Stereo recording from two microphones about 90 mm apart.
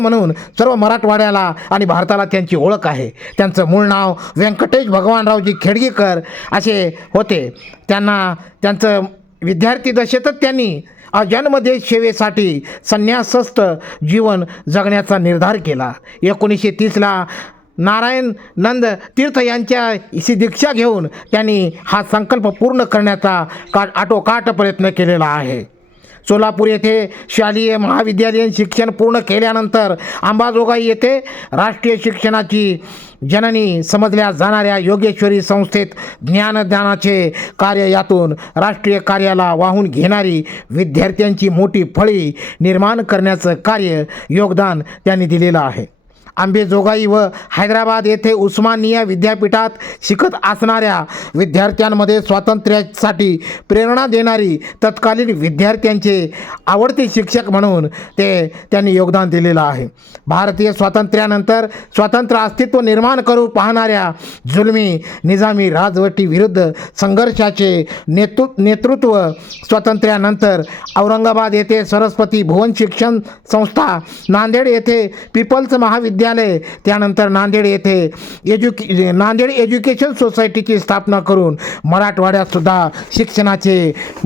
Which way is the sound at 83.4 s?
35° left (ahead or behind).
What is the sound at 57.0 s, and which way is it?
A man's voice, 20° left (ahead or behind).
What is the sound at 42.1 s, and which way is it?
A man's voice, 25° left (ahead or behind).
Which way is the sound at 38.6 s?
25° left (ahead or behind).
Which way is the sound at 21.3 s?
25° left (ahead or behind).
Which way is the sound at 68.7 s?
35° left (ahead or behind).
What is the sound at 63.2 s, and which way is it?
Speech, 35° left (ahead or behind).